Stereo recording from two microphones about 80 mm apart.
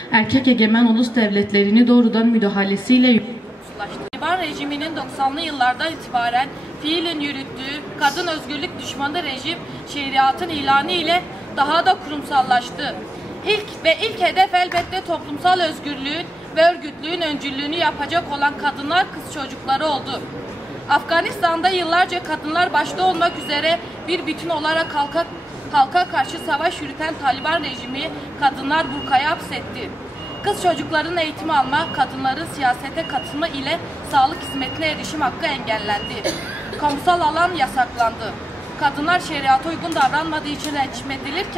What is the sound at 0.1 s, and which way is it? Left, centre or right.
A woman's voice, left.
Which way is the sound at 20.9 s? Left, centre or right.
Centre.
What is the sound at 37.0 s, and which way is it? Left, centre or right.
A woman's voice, centre.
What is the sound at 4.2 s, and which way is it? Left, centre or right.
A woman's voice, centre.